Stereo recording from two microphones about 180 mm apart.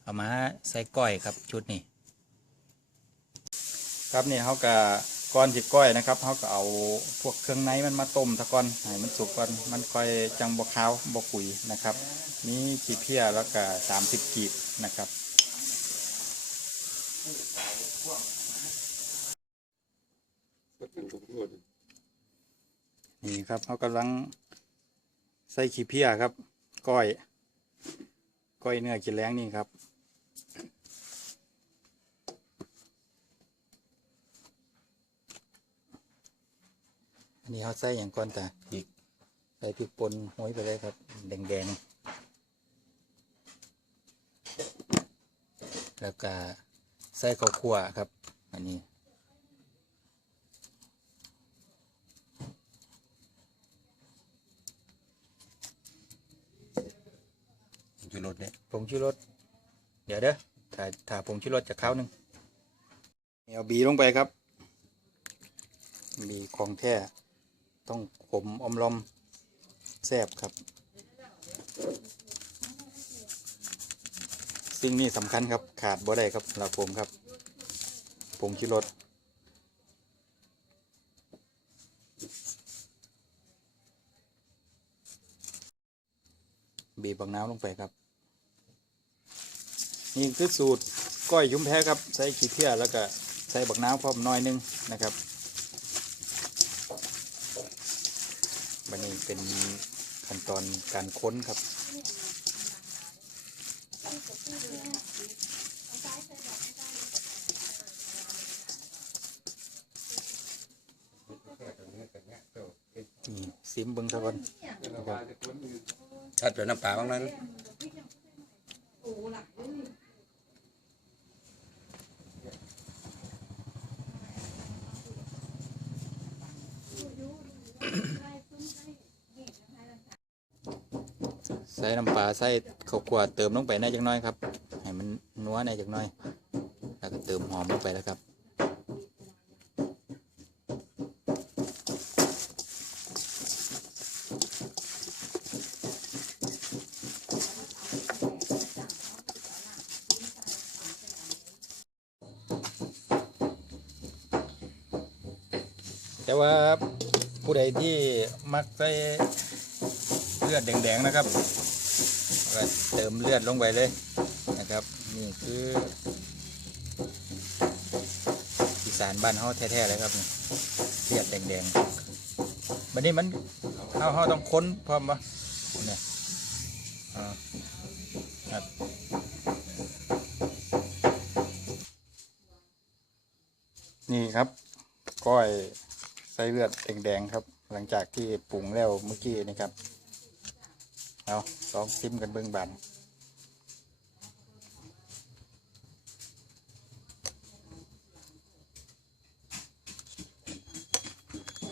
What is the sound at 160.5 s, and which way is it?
Speech, 20° right (ahead or behind).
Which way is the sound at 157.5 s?
25° right (ahead or behind).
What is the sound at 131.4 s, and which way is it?
Speech, 20° right (ahead or behind).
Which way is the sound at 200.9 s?
10° right (ahead or behind).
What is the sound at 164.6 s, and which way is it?
Frying, 25° right (ahead or behind).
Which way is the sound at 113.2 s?
15° right (ahead or behind).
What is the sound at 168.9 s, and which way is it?
Speech, 20° right (ahead or behind).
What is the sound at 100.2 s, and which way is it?
Speech, 15° right (ahead or behind).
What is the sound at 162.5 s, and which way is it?
Speech, 20° right (ahead or behind).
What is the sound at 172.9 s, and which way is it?
Speech, 20° right (ahead or behind).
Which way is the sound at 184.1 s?
10° right (ahead or behind).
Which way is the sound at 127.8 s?
10° left (ahead or behind).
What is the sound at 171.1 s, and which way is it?
Speech, 20° right (ahead or behind).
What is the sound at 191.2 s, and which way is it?
Speech, 15° right (ahead or behind).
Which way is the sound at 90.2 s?
20° right (ahead or behind).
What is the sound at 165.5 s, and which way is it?
Speech, 20° right (ahead or behind).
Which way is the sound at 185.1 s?
10° right (ahead or behind).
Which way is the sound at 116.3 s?
Centre (ahead or behind).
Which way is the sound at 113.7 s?
20° right (ahead or behind).